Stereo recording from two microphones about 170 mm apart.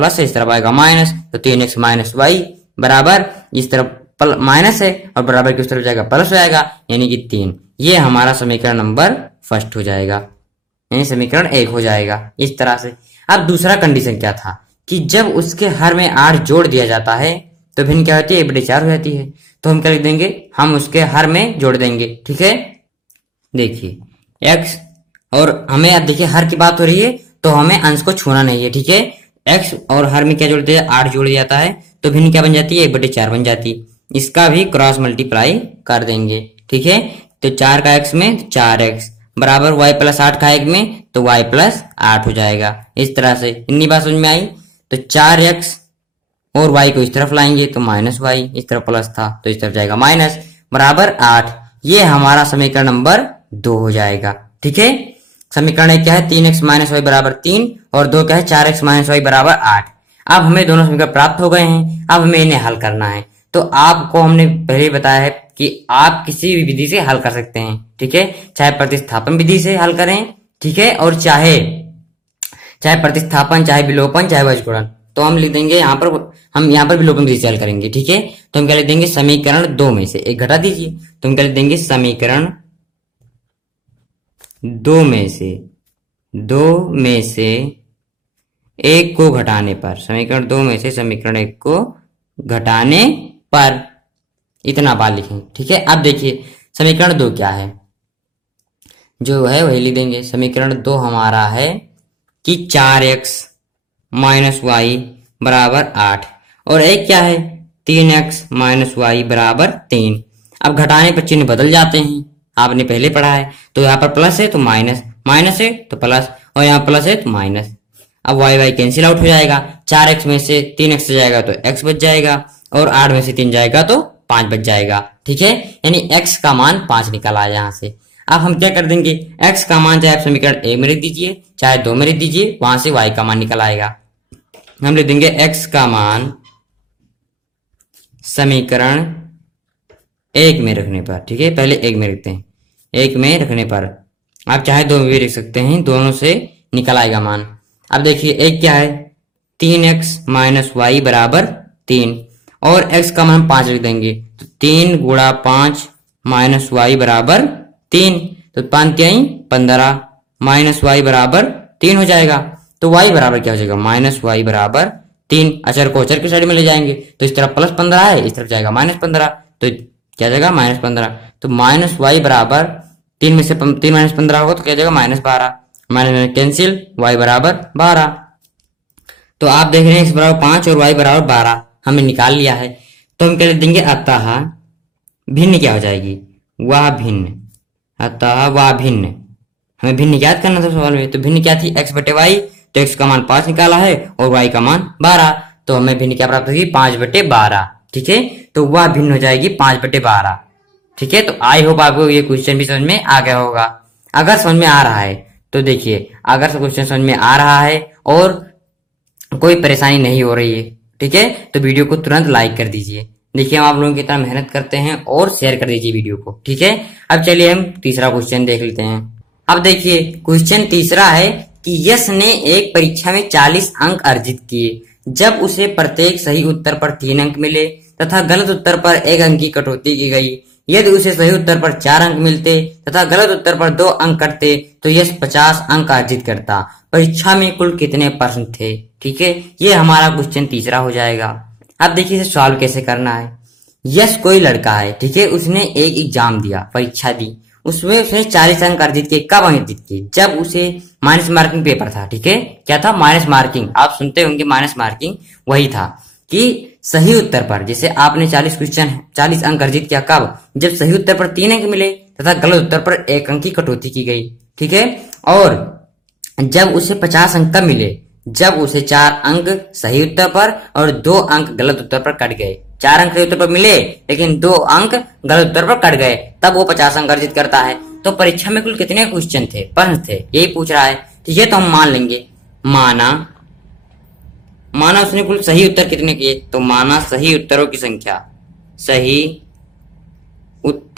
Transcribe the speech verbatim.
Plus है, इस तरफ आएगा माइनस, तो तीन एक्स माइनस वाई बराबर इस तरफ माइनस है और बराबर की उस तरफ जाएगा प्लस हो जाएगा, यानी कि तीन। ये हमारा समीकरण नंबर फर्स्ट हो जाएगा, यानी समीकरण एक हो जाएगा इस तरह से। अब दूसरा कंडीशन क्या था कि जब उसके हर में आठ जोड़ दिया जाता है तो भिन्न क्या होती है, एक बटे चार हो जाती है। तो हम क्या लिख देंगे, हम उसके हर में जोड़ देंगे, ठीक है। देखिए x और हमें देखिए हर की बात हो रही है तो हमें अंश को छूना नहीं है, ठीक है। x और हर में क्या जोड़ते हैं, आठ जोड़ दिया जाता है तो भिन्न क्या बन जाती है, एक बटे चार बन जाती है। इसका भी क्रॉस मल्टीप्लाई कर देंगे, ठीक है। तो चार का x में चार एक्स बराबर y प्लस आठ का एक में तो y प्लस आठ हो जाएगा इस तरह से। इतनी बात समझ में आई। तो चार एक्स और y को इस तरफ लाएंगे तो माइनस वाई, इस तरफ प्लस था तो इस तरफ जाएगा माइनस, बराबर आठ। ये हमारा समीकरण नंबर दो हो जाएगा, ठीक है। समीकरण एक क्या है, तीन एक्स माइनस वाई बराबर तीन और दो क्या है, चार एक्स माइनस वाई बराबर आठ। अब हमें दोनों समीकरण प्राप्त हो गए हैं, अब हमें इन्हें हल करना है। तो आपको हमने पहले बताया है कि आप किसी भी विधि से हल कर सकते हैं, ठीक है। चाहे प्रतिस्थापन विधि से हल करें, ठीक है, और चाहे चाहे प्रतिस्थापन, चाहे विलोपन, चाहे वज्रगुणन। तो हम लिख देंगे यहाँ पर, हम यहाँ पर विलोपन विधि से हल करेंगे, ठीक है। तो हम क्या लिख देंगे, समीकरण दो में से एक घटा दीजिए, तो हम क्या लिख देंगे, समीकरण दो में से दो में से एक को घटाने पर, समीकरण दो में से समीकरण एक को घटाने पर, इतना बार लिखें, ठीक है। अब देखिए समीकरण दो क्या है, जो है वही लिख देंगे। समीकरण दो हमारा है कि चार एक्स माइनस वाई बराबर आठ और एक क्या है, तीन एक्स माइनस वाई बराबर तीन। अब घटाने पर चिन्ह बदल जाते हैं, आपने पहले पढ़ा है। तो यहाँ पर प्लस है तो माइनस, माइनस है तो प्लस और यहाँ प्लस है तो माइनस। अब वाई वाई कैंसिल आउट हो जाएगा, चार एक्स में से तीन एक्स जाएगा तो एक्स बच जाएगा और आठ में से तीन जाएगा तो पांच बच जाएगा, ठीक है। यानी एक्स का मान पांच निकल आया यहाँ से। अब हम क्या कर देंगे, एक्स का मान चाहे आप समीकरण एक में लिख दीजिए चाहे दो में लिख दीजिए, वहां से वाई का मान निकल आएगा। हम लिख देंगे एक्स का मान समीकरण एक में रखने पर, ठीक है। पहले एक में रखते हैं, एक में रखने पर आप चाहे दो में भी लिख सकते हैं, दोनों से निकल आएगा मान। अब देखिए एक क्या है, तीन एक्स माइनस वाई बराबर तीन और x का मान पांच लिख देंगे तो तीन गुणा पांच माइनस वाई बराबर तीन, तो पांच क्या ही पंद्रह माइनस वाई बराबर तीन हो जाएगा। तो y बराबर क्या हो जाएगा, माइनस वाई बराबर तीन। अचर को अचर की साइड में ले जाएंगे तो इस तरफ प्लस पंद्रह है, इस तरफ जाएगा माइनस पंद्रह, तो क्या जाएगा माइनस पंद्रह। तो माइनस वाई बराबर तीन में से तीन माइनस पंद्रह होगा तो क्या जाएगा माइनस बारह, माइनस कैंसिल, y बराबर बारह। तो आप देख रहे हैं x बराबर पांच और y बराबर बारह हमें निकाल लिया है। तो हम क्या लिख देंगे, अतः भिन्न क्या हो जाएगी, वह भिन्न, अतः वह भिन्न। हमें भिन्न याद करना था सवाल में, तो भिन्न क्या थी, x बटे वाई, तो x का मान पांच निकाला है और y का मान बारह, तो हमें भिन्न क्या प्राप्त होगी, पांच बटे बारह, ठीक है। तो वह भिन्न हो जाएगी पांच बटे बारह, ठीक है। तो आई होप आपको ये क्वेश्चन भी समझ में आ गया होगा। अगर समझ में आ रहा है तो देखिए, अगर क्वेश्चन समझ में आ रहा है और कोई परेशानी नहीं हो रही है, ठीक है, तो वीडियो को तुरंत लाइक कर दीजिए। देखिए हम आप लोगों की तरह मेहनत करते हैं, और शेयर कर दीजिए वीडियो को, ठीक है। अब चलिए हम तीसरा क्वेश्चन देख लेते हैं। अब देखिए क्वेश्चन तीसरा है कि यश ने एक परीक्षा में चालीस अंक अर्जित किए, जब उसे प्रत्येक सही उत्तर पर तीन अंक मिले तथा गलत उत्तर पर एक अंक की कटौती की गई। यदि उसे सही उत्तर पर चार अंक मिलते तथा गलत उत्तर पर दो अंक कटते तो यश पचास अंक अर्जित करता। परीक्षा में कुल कितने प्रश्न थे, ठीक है। ये हमारा क्वेश्चन तीसरा हो जाएगा। अब देखिए इसे सॉल्व कैसे करना है। यश कोई लड़का है, ठीक है, उसने एक एग्जाम दिया, परीक्षा दी, उसमें उसने चालीस अंक अर्जित किए। कब अर्जित किए, जब उसे माइनस मार्किंग पेपर था, ठीक है। क्या था, माइनस मार्किंग, आप सुनते होंगे माइनस मार्किंग, वही था कि सही उत्तर पर, जैसे आपने चालीस क्वेश्चन चालीस अंक अर्जित किया, कब, जब सही उत्तर पर तीन अंक मिले तथा गलत उत्तर पर एक अंक की कटौती की गई, ठीक है। और जब उसे पचास अंक कब मिले, जब उसे चार अंक सही उत्तर पर और दो अंक गलत उत्तर पर कट गए। चार अंक सही उत्तर पर मिले लेकिन दो अंक गलत उत्तर पर कट गए, तब वो पचास अंक अर्जित करता है। तो परीक्षा में कुल कितने क्वेश्चन थे, प्रश्न थे, यही पूछ रहा है, ठीक है। तो हम मान लेंगे, माना माना उसने कुल सही उत्तर कितने किए, तो माना सही उत्तरों की संख्या, सही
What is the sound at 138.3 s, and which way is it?
Speech, 35° right (ahead or behind).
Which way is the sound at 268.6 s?
20° right (ahead or behind).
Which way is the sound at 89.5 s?
40° right (ahead or behind).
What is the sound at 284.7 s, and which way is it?
A man's voice, 45° right (ahead or behind).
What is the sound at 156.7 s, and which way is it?
A man's voice, 35° right (ahead or behind).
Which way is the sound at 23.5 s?
30° right (ahead or behind).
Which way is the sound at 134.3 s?
40° right (ahead or behind).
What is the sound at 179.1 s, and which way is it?
A man's voice, 40° right (ahead or behind).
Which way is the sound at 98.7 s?
25° right (ahead or behind).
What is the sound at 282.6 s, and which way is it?
Speech, 30° right (ahead or behind).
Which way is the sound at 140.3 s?
35° right (ahead or behind).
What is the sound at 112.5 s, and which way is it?
Speech, 35° right (ahead or behind).